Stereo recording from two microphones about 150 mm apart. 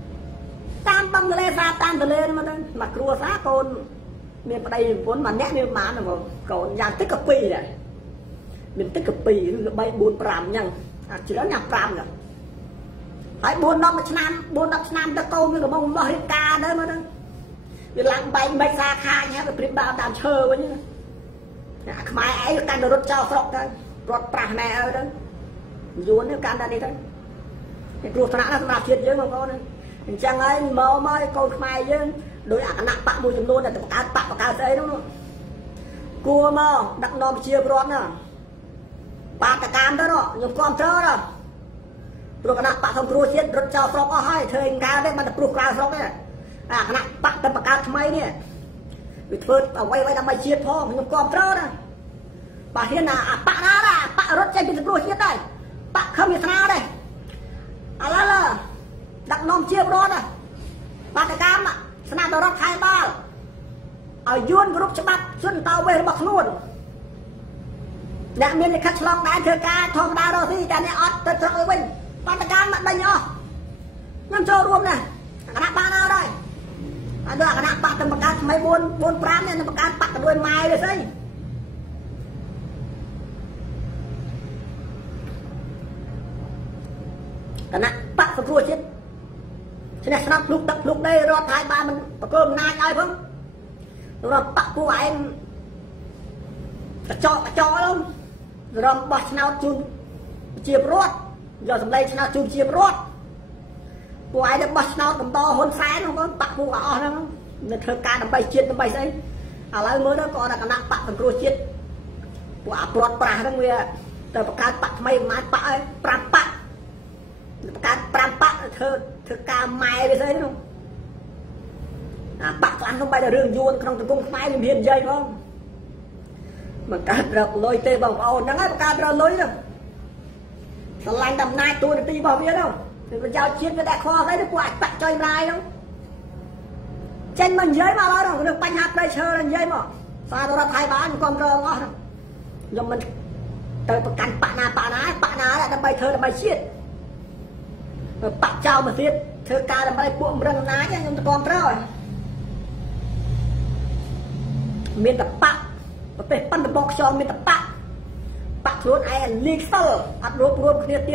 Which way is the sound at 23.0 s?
10° right (ahead or behind).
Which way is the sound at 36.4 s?
15° right (ahead or behind).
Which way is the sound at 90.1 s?
10° right (ahead or behind).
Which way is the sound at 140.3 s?
15° right (ahead or behind).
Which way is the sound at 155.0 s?
10° right (ahead or behind).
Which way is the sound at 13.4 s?
15° right (ahead or behind).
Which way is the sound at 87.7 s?
10° right (ahead or behind).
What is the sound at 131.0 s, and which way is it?
A man's voice, 10° right (ahead or behind).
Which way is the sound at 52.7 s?
15° right (ahead or behind).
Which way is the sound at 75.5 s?
10° right (ahead or behind).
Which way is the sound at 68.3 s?
10° right (ahead or behind).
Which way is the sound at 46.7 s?
10° right (ahead or behind).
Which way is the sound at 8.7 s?
10° right (ahead or behind).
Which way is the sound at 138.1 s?
15° right (ahead or behind).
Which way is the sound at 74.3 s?
10° right (ahead or behind).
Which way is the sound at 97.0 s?
10° right (ahead or behind).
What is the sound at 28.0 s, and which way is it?
Speech, 10° right (ahead or behind).